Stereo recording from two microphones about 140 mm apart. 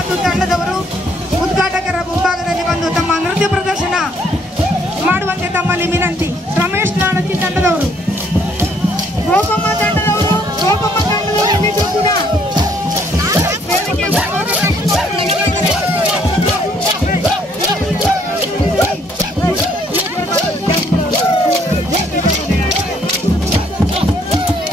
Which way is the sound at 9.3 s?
15° left (ahead or behind).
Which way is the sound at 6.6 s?
15° right (ahead or behind).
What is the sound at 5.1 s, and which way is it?
Music, 15° right (ahead or behind).